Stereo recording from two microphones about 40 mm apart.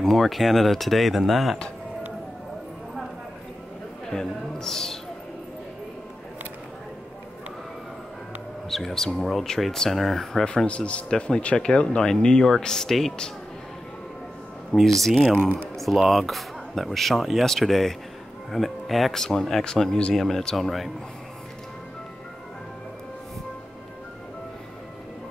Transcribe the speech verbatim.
More Canada today than that. Pins. So we have some World Trade Center references. Definitely check out my New York State Museum vlog that was shot yesterday. An excellent, excellent museum in its own right.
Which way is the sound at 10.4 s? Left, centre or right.
Left.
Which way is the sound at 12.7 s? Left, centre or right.
Centre.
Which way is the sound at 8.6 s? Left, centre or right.
Centre.